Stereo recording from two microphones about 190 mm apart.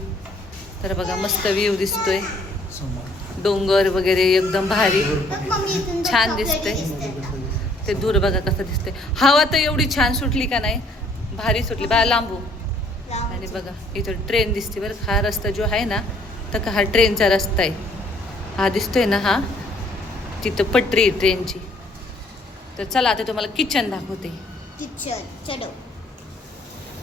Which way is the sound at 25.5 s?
30° left (ahead or behind).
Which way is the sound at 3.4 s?
Centre (ahead or behind).